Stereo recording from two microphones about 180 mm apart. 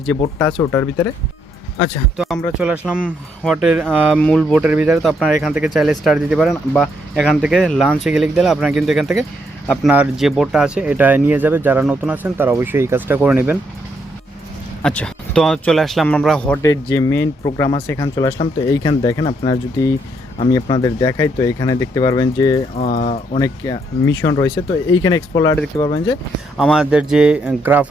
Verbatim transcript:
যে বোটটা আছে ওটার ভিতরে। আচ্ছা, তো আমরা চলে আসলাম হোটেল মূল বোটের ভিতরে। তো আপনারা এখান থেকে চাইলে স্টার দিতে পারেন বা এখান থেকে লাঞ্চে ক্লিক দিলে আপনারা কিন্তু এখান থেকে আপনার যে বোটটা আছে এটা নিয়ে যাবে। যারা নতুন আছেন তারা অবশ্যই এই কাজটা করে নেবেন। আচ্ছা, তো চলে আসলাম আমরা হোটেল যে মেইন প্রোগ্রাম আছে এখানে চলে আসলাম। তো এইখানে দেখেন, আপনারা যদি আমি আপনাদের দেখাই তো এইখানে দেখতে পারবেন যে অনেক মিশন রয়েছে। তো এইখানে এক্সপ্লোরার দেখতে পারবেন যে আমাদের যে গ্রাফ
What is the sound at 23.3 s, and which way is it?
Speech, 20° left (ahead or behind).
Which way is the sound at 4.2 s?
10° left (ahead or behind).